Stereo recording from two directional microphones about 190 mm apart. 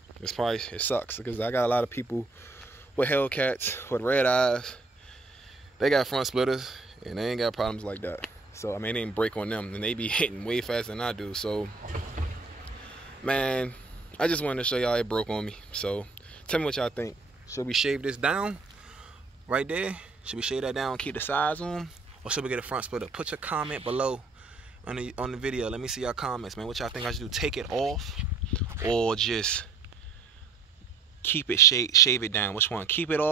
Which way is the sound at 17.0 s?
15° left (ahead or behind).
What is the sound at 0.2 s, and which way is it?
Speech, centre (ahead or behind).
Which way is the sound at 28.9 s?
5° left (ahead or behind).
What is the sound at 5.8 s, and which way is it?
Speech, centre (ahead or behind).